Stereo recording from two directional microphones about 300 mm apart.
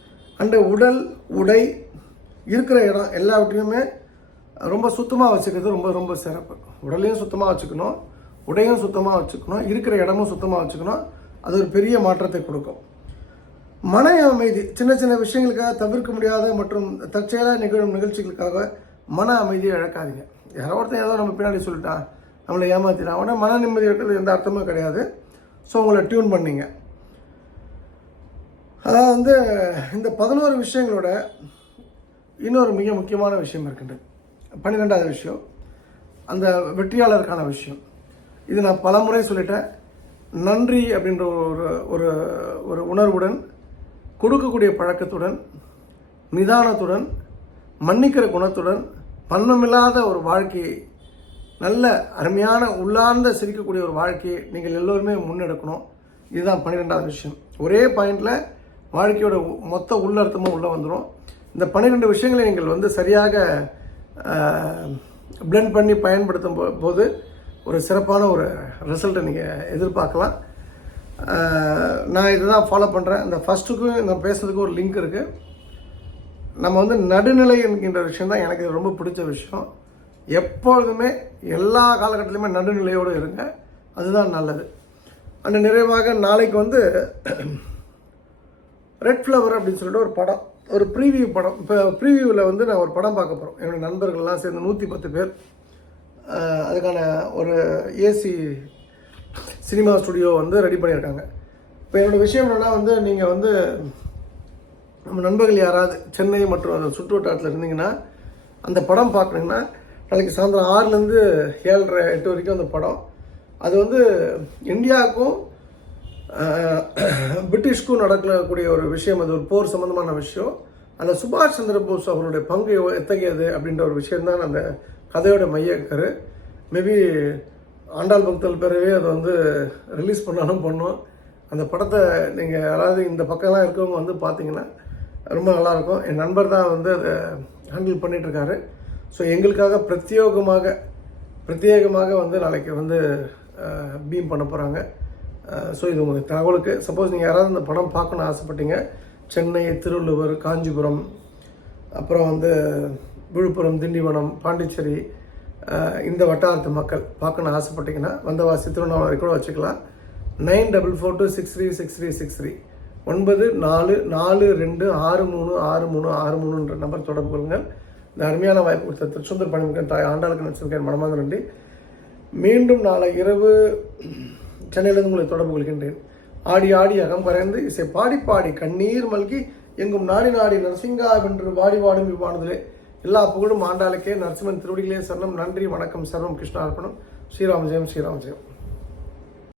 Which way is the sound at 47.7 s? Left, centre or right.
Centre.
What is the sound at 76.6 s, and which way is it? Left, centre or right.
Speech, centre.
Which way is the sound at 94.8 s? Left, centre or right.
Centre.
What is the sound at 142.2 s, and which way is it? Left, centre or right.
Speech, centre.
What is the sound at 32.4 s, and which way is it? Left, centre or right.
A man's voice, centre.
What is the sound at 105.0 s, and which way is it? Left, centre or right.
Speech, centre.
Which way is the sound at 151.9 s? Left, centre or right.
Centre.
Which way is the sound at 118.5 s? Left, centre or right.
Centre.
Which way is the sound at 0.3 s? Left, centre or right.
Centre.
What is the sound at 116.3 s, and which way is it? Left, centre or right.
Speech, centre.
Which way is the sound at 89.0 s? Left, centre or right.
Centre.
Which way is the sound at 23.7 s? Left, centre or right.
Centre.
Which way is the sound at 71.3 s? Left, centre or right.
Centre.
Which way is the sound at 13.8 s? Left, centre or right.
Centre.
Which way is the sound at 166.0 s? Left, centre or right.
Centre.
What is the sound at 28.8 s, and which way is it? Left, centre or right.
Speech, centre.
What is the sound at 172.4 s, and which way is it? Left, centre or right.
Speech, centre.